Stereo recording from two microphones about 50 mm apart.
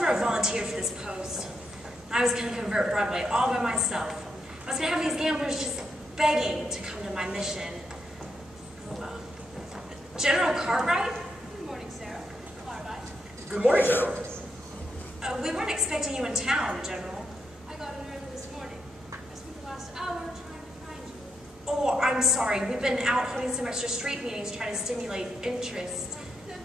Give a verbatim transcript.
I volunteered for this post. I was going to convert Broadway all by myself. I was going to have these gamblers just begging to come to my mission. Oh, well. General Cartwright? Good morning, Sarah. Cartwright. Good morning, General. Uh, we weren't expecting you in town, General. I got in early this morning. I spent the last hour trying to find you. Oh, I'm sorry. We've been out holding some extra street meetings trying to stimulate interest.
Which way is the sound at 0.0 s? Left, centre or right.
Centre.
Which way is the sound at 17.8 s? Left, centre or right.
Centre.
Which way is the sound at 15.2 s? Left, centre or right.
Centre.